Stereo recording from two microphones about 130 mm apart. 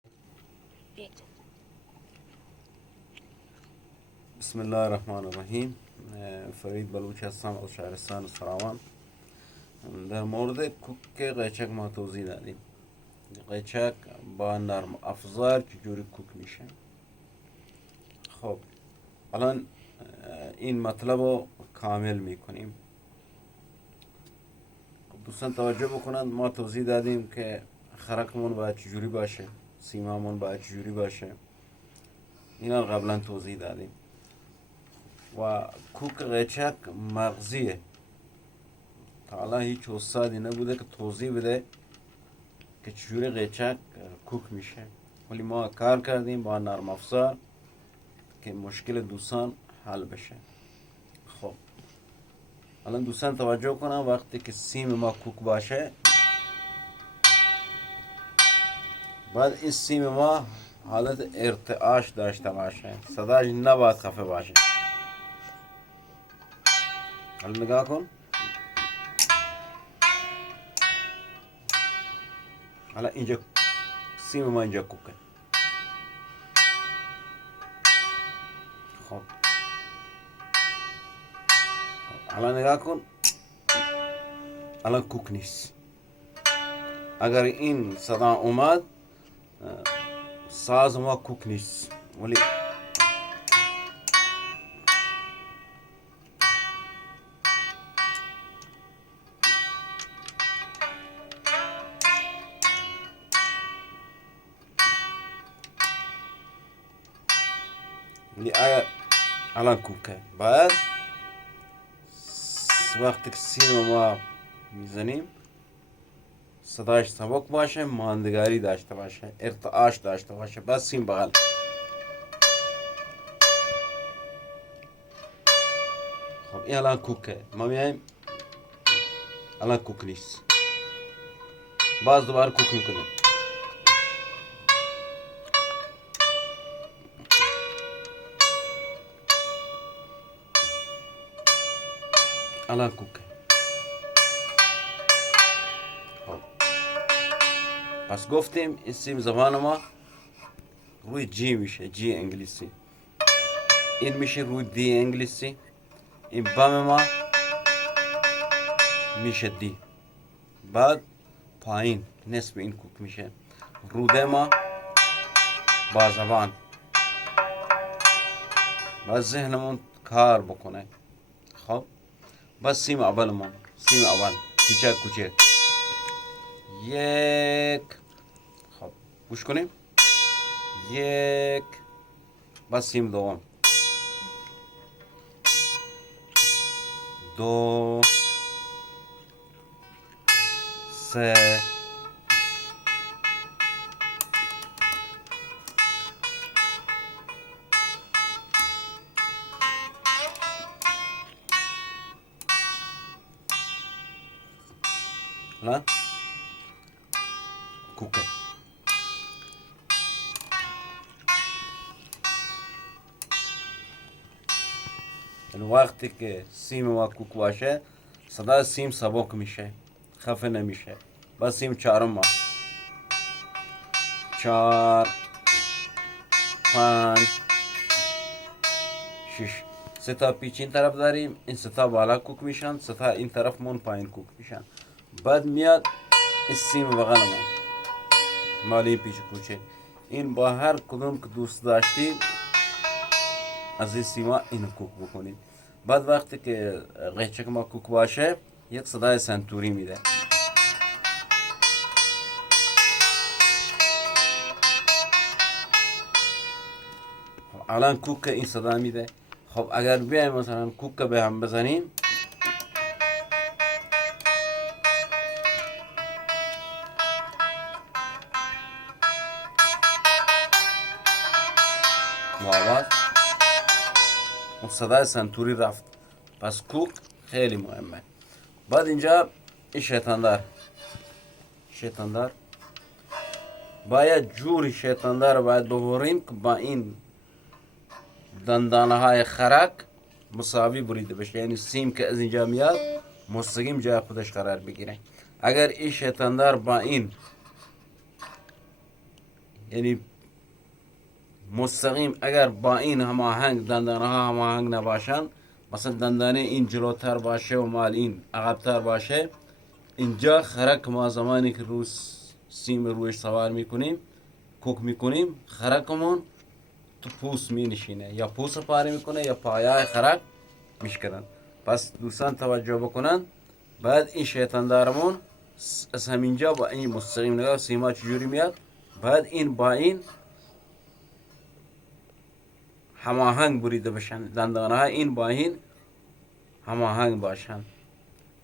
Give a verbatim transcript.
बिस्मिल्लाहिर्रहमानिर्रहीम। فرید بلوچ هستم از شهرستان سراوان. در مورد کوک قیچک ما توضیح دادیم. قیچک با نرم افزار چجوری کوک میشه. خب الان این مطلب رو کامل میکنیم. دوستان توجه بکنند، ما توضیح دادیم که خرکمون باید چجوری باشه، سیمامون باید چجوری باشه. اینا قبلا توضیح دادیم. و کوک قیچک مغزیه. تا الان هیچ استادی نبوده که توضیح بده که چجوری قیچک کوک میشه، ولی ما کار کردیم با نرم افزار که مشکل دوستان حل بشه. خب الان دوستان توجه کنن، وقتی که سیم ما کوک باشه، بعد این سیم ما حالت ارتعاش داشته باشه، صداش نباید خفه باشه. حالا نگاه کن، حالا اینجا سیم ما اینجا کوکه. خب حالا نگاه کن، الان کوک نیست. اگر این صدا اومد ساز ما کوک نیست، ولی ولی اگر الان کوکه، بعد وقتی که سیم ما میزنیم صداش سبک باشه، ماندگاری داشته باشه، ارتعاش داشته باشه. بس سیم بغل. خب این الان کوکه، ما میایم الان کوک نیست، باز دوباره کوک میکنیم. الان کوکه. خب پس گفتیم این سیم زبان ما روی جی میشه، جی انگلیسی. این میشه روی دی انگلیسی. این بم ما میشه دی. بعد پایین نصف این کوک میشه. روده ما با زبان. باید ذهنمون کار بکنه. خب بس سیم اولمون، سیم اول کوچک کوچک، یک خب گوش کنیم. یک با سیم دوم، دو، سه، لا کوکه. وقتی که سیم ما کوک باشه صدا سیم سبک میشه، خفه نمیشه. با سیم چهارم ما، چهار، پنج، شش. سه تا پیچ این طرف داریم، این سه تا بالا کوک میشن، سه تا این طرف مون پایین کوک میشن. بعد میاد این سیم بغلمون مالی پیچ کوچه. این با هر کدوم که دوست داشتید از این سیما اینو کوک بکنید. بعد وقتی که قیچک ما کوک باشه یک صدای سنتوری میده. الان کوک این صدا میده. خب اگر بیایم مثلا کوک به هم بزنیم، آواز اون صدای سنتوری رفت. پس کوک خیلی مهمه. بعد اینجا این شیطاندار شیطاندار باید جوری شیطاندار رو باید ببریم که با این دندانه های خرک مساوی بریده بشه، یعنی سیم که از اینجا میاد مستقیم جای خودش قرار بگیره. اگر این شیطاندار با این یعنی مستقیم اگر با این هماهنگ دندانه ها هماهنگ نباشن، مثلا دندانه این جلوتر باشه و مال این عقبتر باشه، اینجا خرک ما زمانی که روز سیم رویش سوار میکنیم کوک میکنیم خرکمون تو پوست می نشینه، یا پوست پاره میکنه یا پایه خرک میشکنن. پس دوستان توجه بکنن. بعد این شیطاندارمون از همینجا با این مستقیم نگاه سیما چجوری میاد، بعد این با این هماهنگ بریده بشن، دندانه ها این با این هماهنگ باشن.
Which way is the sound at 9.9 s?
15° left (ahead or behind).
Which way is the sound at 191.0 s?
10° left (ahead or behind).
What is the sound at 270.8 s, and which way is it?
Music, 35° left (ahead or behind).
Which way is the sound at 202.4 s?
20° left (ahead or behind).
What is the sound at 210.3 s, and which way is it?
Music, 25° left (ahead or behind).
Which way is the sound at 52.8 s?
10° left (ahead or behind).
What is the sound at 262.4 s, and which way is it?
Music, 30° left (ahead or behind).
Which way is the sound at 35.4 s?
15° left (ahead or behind).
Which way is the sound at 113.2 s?
10° left (ahead or behind).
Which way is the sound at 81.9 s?
25° left (ahead or behind).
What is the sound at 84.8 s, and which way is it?
Speech, 10° left (ahead or behind).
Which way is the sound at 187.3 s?
10° left (ahead or behind).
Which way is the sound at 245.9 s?
15° left (ahead or behind).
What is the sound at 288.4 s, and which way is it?
Speech, 10° left (ahead or behind).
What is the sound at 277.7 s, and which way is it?
A man's voice, 20° left (ahead or behind).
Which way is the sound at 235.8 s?
35° left (ahead or behind).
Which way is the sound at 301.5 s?
20° left (ahead or behind).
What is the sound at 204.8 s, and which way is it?
Zither, 25° left (ahead or behind).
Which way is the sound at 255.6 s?
30° left (ahead or behind).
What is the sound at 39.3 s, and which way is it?
Speech, 15° left (ahead or behind).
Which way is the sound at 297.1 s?
Centre (ahead or behind).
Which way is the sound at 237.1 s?
35° left (ahead or behind).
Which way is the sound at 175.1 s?
5° left (ahead or behind).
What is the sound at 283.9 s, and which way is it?
A man's voice, 20° left (ahead or behind).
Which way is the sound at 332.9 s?
10° left (ahead or behind).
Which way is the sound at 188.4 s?
25° left (ahead or behind).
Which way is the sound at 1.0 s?
5° left (ahead or behind).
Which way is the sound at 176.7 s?
5° left (ahead or behind).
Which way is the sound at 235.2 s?
20° left (ahead or behind).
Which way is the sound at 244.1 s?
20° left (ahead or behind).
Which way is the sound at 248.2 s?
15° left (ahead or behind).